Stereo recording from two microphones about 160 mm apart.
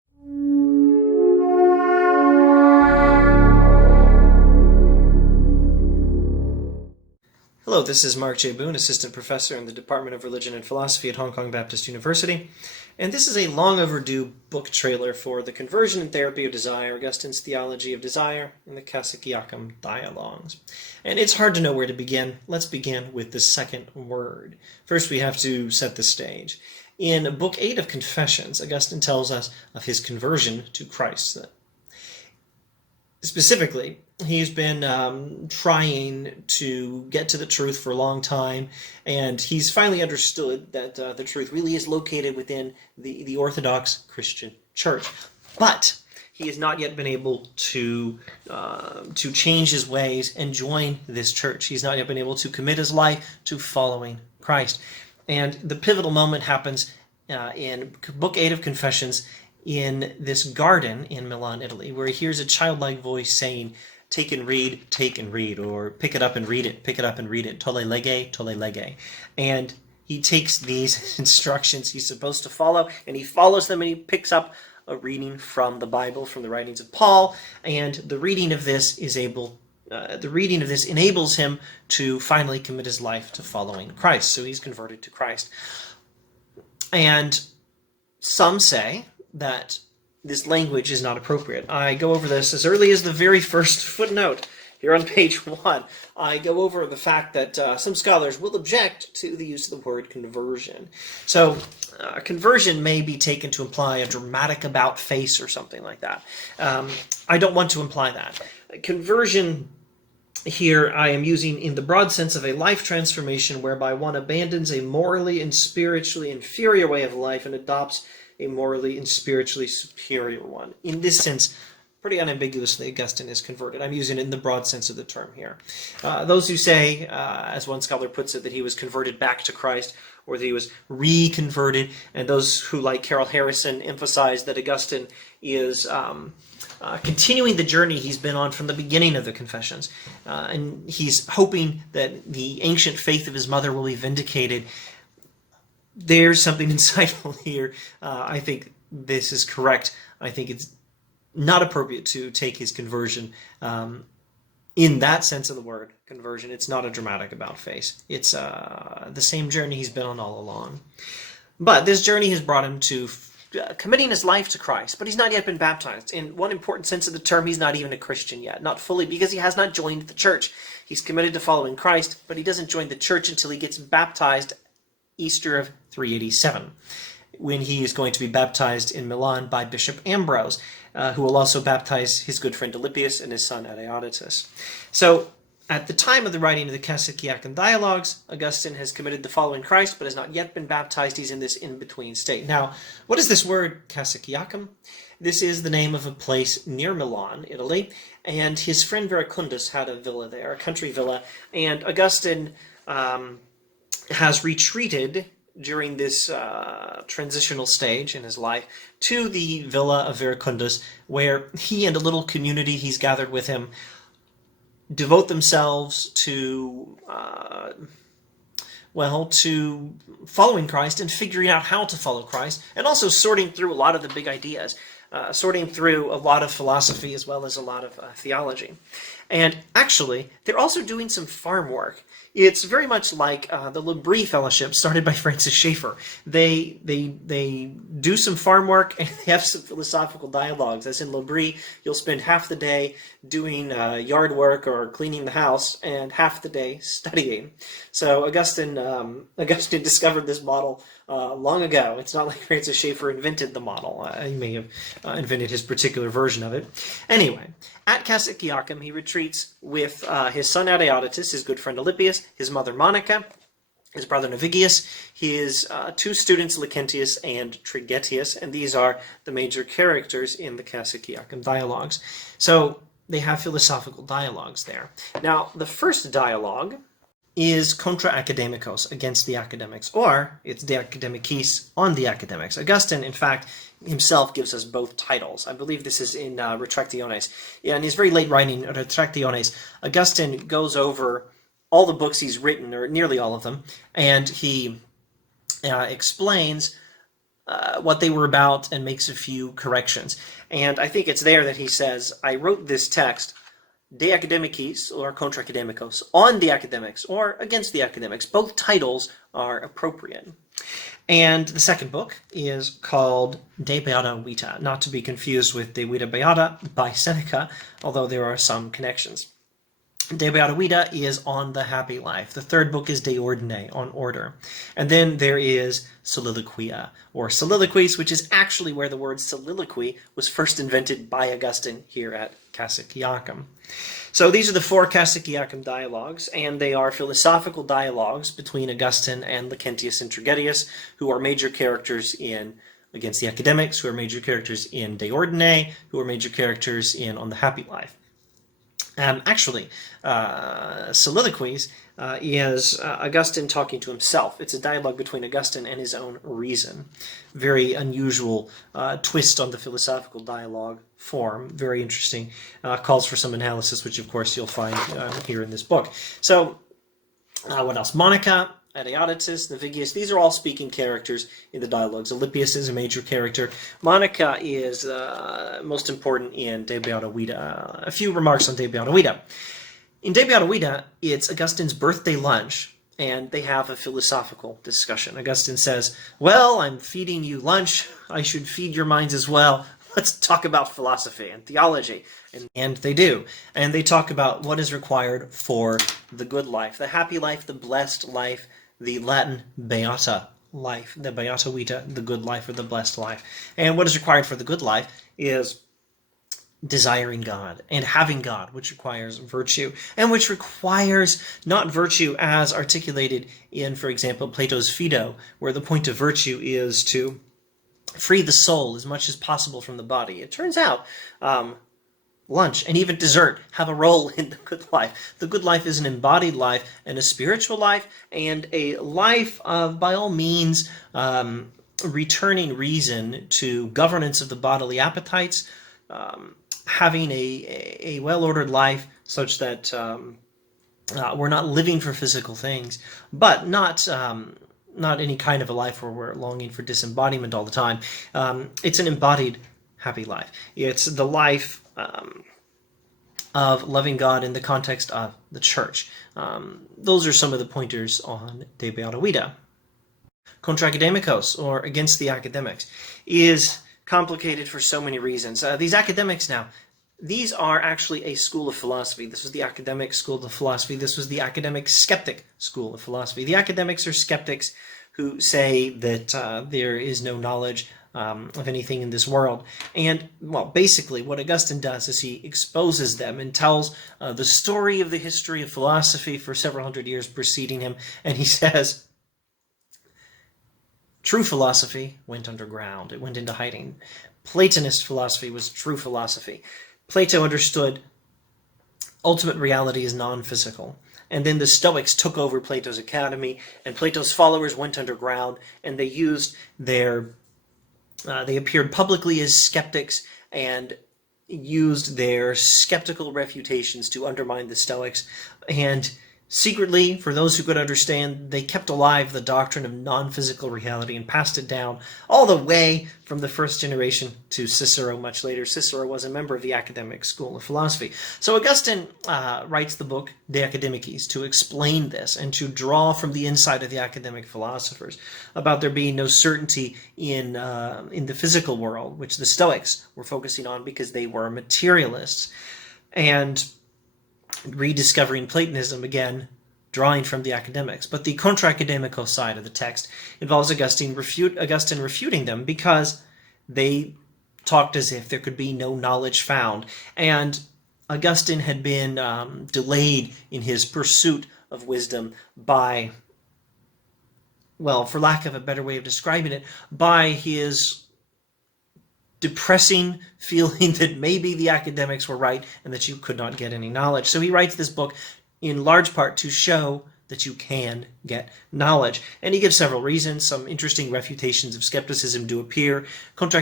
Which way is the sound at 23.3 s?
20° left (ahead or behind).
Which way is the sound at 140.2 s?
15° left (ahead or behind).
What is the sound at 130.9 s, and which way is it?
Speech, 25° left (ahead or behind).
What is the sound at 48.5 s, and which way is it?
Speech, 10° left (ahead or behind).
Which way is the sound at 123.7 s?
25° left (ahead or behind).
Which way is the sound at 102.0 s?
10° left (ahead or behind).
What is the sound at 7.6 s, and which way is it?
Speech, 20° left (ahead or behind).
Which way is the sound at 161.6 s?
15° left (ahead or behind).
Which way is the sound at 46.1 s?
10° left (ahead or behind).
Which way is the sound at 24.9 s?
20° left (ahead or behind).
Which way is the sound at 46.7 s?
10° left (ahead or behind).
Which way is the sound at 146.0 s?
10° left (ahead or behind).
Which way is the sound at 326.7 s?
20° left (ahead or behind).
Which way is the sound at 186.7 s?
15° left (ahead or behind).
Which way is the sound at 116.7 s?
15° left (ahead or behind).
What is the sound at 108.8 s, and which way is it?
Speech, 5° left (ahead or behind).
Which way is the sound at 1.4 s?
Centre (ahead or behind).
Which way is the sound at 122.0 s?
25° left (ahead or behind).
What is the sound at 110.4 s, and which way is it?
Speech, 5° left (ahead or behind).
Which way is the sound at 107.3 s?
15° left (ahead or behind).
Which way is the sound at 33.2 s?
20° left (ahead or behind).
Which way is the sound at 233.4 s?
20° left (ahead or behind).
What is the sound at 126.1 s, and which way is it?
Speech, 20° left (ahead or behind).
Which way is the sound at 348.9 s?
20° left (ahead or behind).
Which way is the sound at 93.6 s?
10° left (ahead or behind).